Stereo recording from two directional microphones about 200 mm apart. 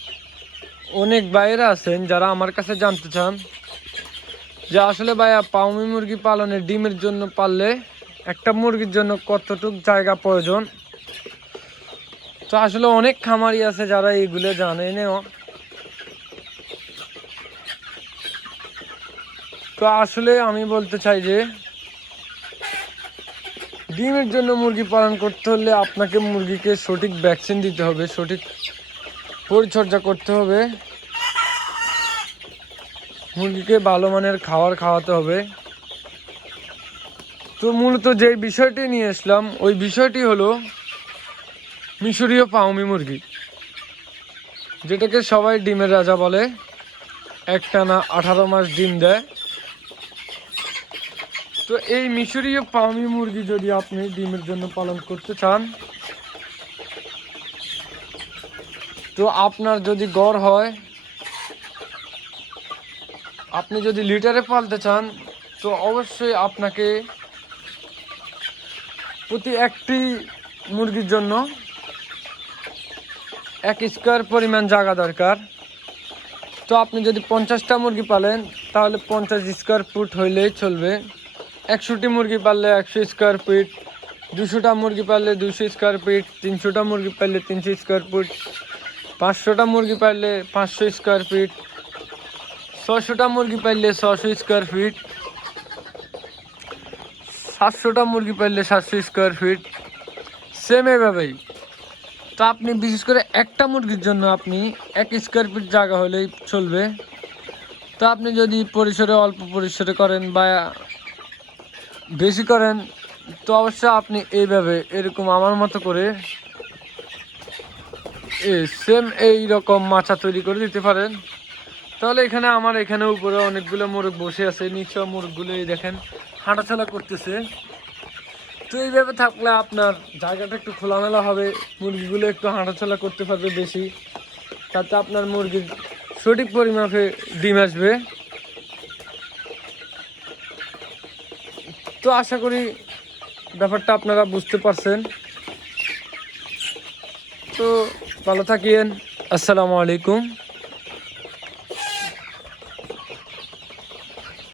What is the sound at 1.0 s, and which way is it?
A man's voice, centre (ahead or behind).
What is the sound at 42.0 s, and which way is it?
Speech, 5° left (ahead or behind).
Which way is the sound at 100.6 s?
5° left (ahead or behind).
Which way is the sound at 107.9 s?
30° left (ahead or behind).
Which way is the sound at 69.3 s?
10° left (ahead or behind).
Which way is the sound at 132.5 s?
10° left (ahead or behind).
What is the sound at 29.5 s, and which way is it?
Speech, 5° right (ahead or behind).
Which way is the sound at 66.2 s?
Centre (ahead or behind).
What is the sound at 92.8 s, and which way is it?
Speech, 5° left (ahead or behind).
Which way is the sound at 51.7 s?
5° left (ahead or behind).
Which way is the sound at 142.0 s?
10° left (ahead or behind).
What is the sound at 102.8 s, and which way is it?
Speech, 20° left (ahead or behind).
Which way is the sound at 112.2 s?
20° left (ahead or behind).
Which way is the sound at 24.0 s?
15° left (ahead or behind).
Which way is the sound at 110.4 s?
25° left (ahead or behind).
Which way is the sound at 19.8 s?
10° left (ahead or behind).